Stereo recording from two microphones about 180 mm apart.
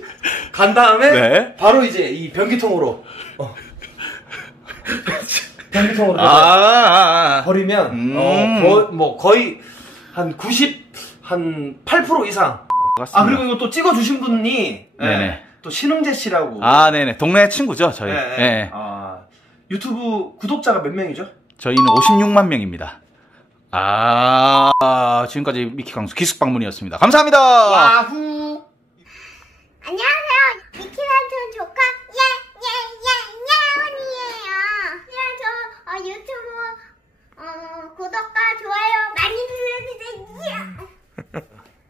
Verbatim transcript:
간 다음에 네. 바로 이제 이 변기통으로 어. 변기통으로 아, 아, 아. 버리면 음. 어, 거, 뭐 거의 한 구십, 한 팔 퍼센트 이상. 맞습니다. 아 그리고 이거 또 찍어주신 분이 네네. 또 신흥재 씨라고. 아 네네 동네 친구죠 저희. 네. 네. 아, 유튜브 구독자가 몇 명이죠? 저희는 오십육만 명입니다. 아 지금까지 미키 강수 기숙 방문이었습니다. 감사합니다. 와후. 안녕하세요. 미키 강수 조카 예예예예언니예요. 그냥 저 어, 유튜브 어, 구독과 좋아요 많이 눌러주세요.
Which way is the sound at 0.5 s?
5° right (ahead or behind).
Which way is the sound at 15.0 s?
5° left (ahead or behind).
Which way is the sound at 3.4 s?
40° right (ahead or behind).